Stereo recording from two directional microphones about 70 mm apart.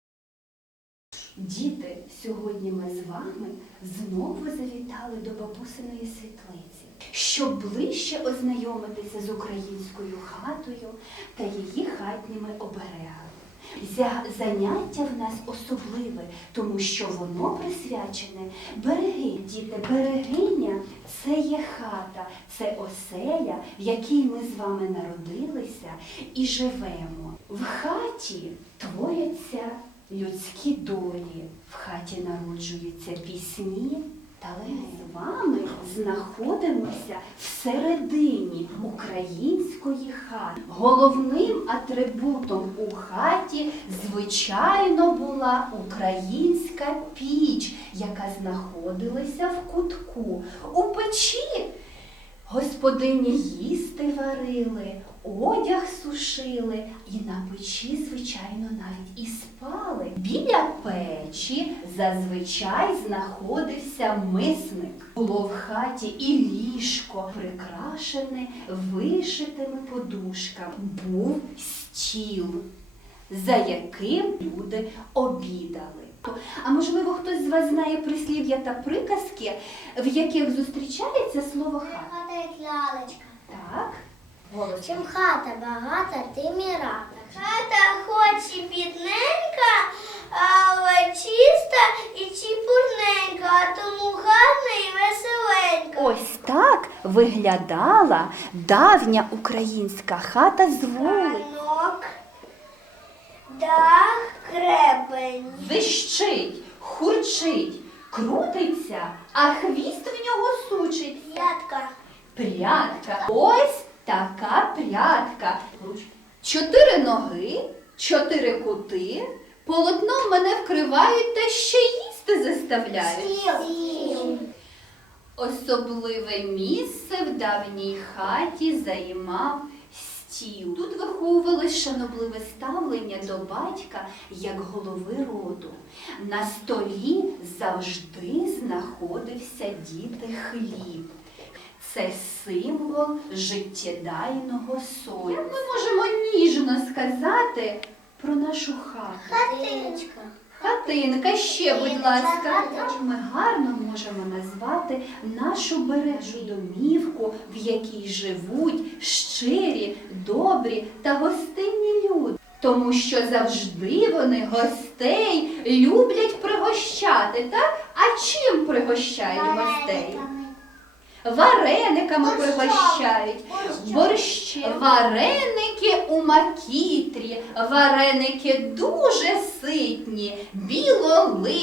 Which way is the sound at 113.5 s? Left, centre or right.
Centre.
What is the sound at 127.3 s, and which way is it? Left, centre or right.
A woman's voice, centre.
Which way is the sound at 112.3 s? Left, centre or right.
Centre.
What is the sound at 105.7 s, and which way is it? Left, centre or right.
A child's voice, centre.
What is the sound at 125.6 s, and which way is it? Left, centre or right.
A woman's voice, centre.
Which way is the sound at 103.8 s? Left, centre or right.
Centre.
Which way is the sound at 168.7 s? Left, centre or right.
Centre.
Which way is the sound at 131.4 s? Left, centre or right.
Centre.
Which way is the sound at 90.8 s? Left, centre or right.
Centre.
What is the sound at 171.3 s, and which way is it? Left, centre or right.
A woman's voice, centre.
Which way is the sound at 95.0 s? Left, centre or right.
Centre.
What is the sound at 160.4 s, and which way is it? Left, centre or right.
A woman's voice, centre.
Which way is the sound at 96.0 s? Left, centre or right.
Right.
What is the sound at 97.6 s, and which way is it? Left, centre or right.
A woman's voice, right.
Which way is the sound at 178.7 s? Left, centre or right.
Centre.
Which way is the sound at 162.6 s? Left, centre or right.
Centre.